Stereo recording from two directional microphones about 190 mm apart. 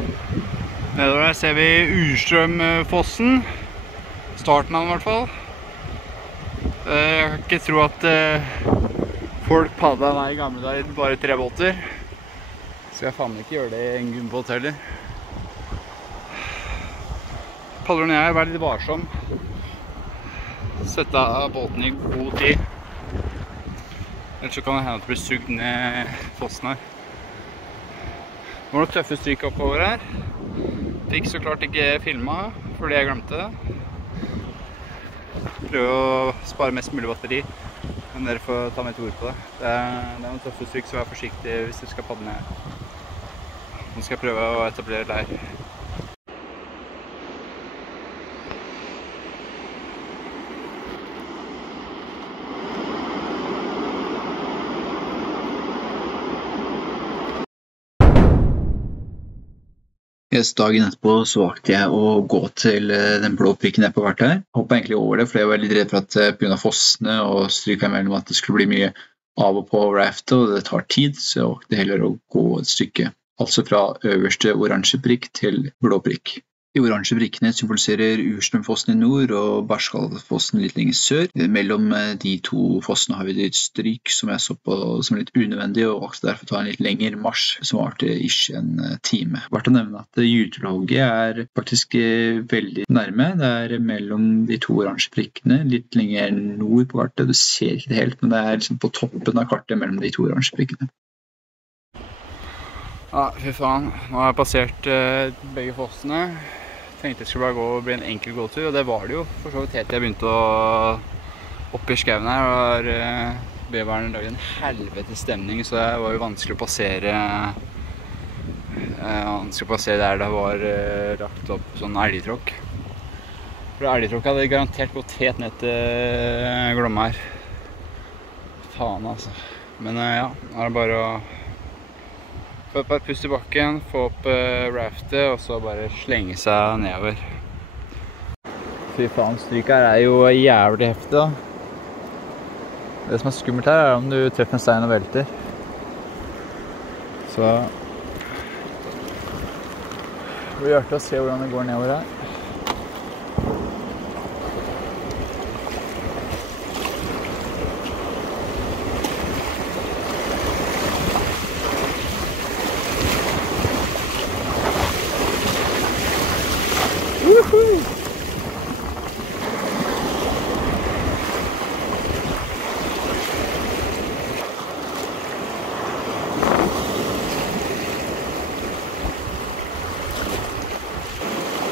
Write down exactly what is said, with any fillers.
Nedover her ser vi Urstrømfossen. Starten av den i hvert fall. Jeg kan ikke tro at folk padlet der i gamle dager bare tre båter. Så jeg faen ikke gjøre det i en gummibåt heller. Padler ned her, vær litt varsom. Sette av båten i god tid. Ellers så kan det hende at det blir sugd ned fossen her. Det var noen tøffe stryk oppover her. Det gikk så klart ikke filmet, fordi jeg glemte det. Prøver å spare mest mulig batteri, men dere får ta meg et ord på det. Det er, det er noen tøffe stryk, så vær forsiktig hvis du skal padle ned. Nå skal jeg prøve å etablere leir. Yes, dagen etterpå så valgte jeg å gå til den blå prikken jeg på hvert her. Jeg hoppet egentlig over det, for jeg var litt redd for at på grunn av fossene og stryka imellom at det skulle bli mye av og på raftet, og det tar tid, så jeg valgte heller å gå et stykke. Altså fra øverste oransje prikk til blå prikk. De oransje prikkene symboliserer Urstrømfossen i nord og Barskalfossen litt lenger sør. Mellom de to fossene har vi et stryk som jeg så på som litt unødvendig, og valgte derfor ta en litt lengre marsj som varte ikke en time. Verdt å nevne at Jutelhogget er faktisk veldig nærme. Det er mellom de to oransje prikkene, litt lenger nord på kartet. Du ser ikke det helt, men det er liksom på toppen av kartet mellom de to oransje prikkene. Ja, fy faen. Nå har jeg passert uh, begge fossene. Tenkte jeg skulle bare gå og bli en enkel gåtur, og det var det jo for så vidt helt til jeg begynte å opp i skauen her. Det var uh, beveren lagde en helvete stemning, så det var jo vanskelig å passere uh, vanskelig å passere der det var uh, lagt opp sånn elgtråkk. For elgtråkk hadde garantert gått helt ned til uh, Glomma her. Faen altså. Men uh, ja, nå er det bare å få opp et pust i bakken, få opp uh, raftet, og så bare slenge seg nedover. Fy faen, stryk her er jo jævlig heftig da. Det som er skummelt her er om du treffer en stein og velter. Så det blir artig å se hvordan det går nedover her.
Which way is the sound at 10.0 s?
20° left (ahead or behind).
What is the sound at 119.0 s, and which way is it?
Speech, 15° left (ahead or behind).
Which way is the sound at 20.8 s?
35° left (ahead or behind).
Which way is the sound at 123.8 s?
30° left (ahead or behind).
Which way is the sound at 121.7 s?
10° left (ahead or behind).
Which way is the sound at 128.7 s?
30° left (ahead or behind).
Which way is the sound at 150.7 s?
10° left (ahead or behind).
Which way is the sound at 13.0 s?
20° right (ahead or behind).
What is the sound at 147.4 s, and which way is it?
Speech, 45° left (ahead or behind).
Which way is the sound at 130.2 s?
5° left (ahead or behind).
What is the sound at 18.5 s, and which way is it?
Speech, 20° left (ahead or behind).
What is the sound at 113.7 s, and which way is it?
Speech, 30° left (ahead or behind).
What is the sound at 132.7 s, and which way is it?
Speech, 15° left (ahead or behind).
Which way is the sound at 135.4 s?
20° left (ahead or behind).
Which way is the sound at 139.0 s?
55° left (ahead or behind).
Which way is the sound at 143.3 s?
5° left (ahead or behind).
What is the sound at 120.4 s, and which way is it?
Speech, 10° right (ahead or behind).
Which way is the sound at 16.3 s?
5° left (ahead or behind).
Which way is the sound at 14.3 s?
5° right (ahead or behind).